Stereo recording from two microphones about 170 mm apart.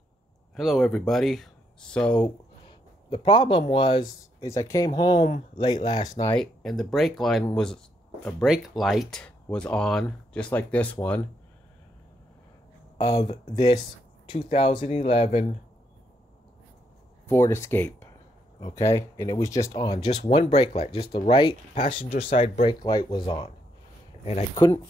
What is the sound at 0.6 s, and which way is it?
Speech, centre (ahead or behind).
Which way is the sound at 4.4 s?
15° left (ahead or behind).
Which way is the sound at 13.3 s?
30° left (ahead or behind).